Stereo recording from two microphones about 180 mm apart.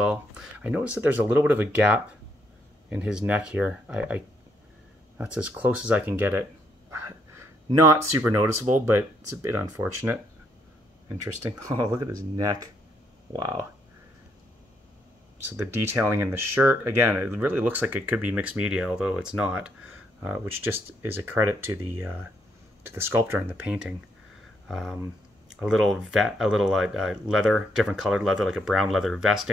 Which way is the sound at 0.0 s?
5° right (ahead or behind).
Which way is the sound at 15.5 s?
15° right (ahead or behind).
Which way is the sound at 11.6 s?
20° right (ahead or behind).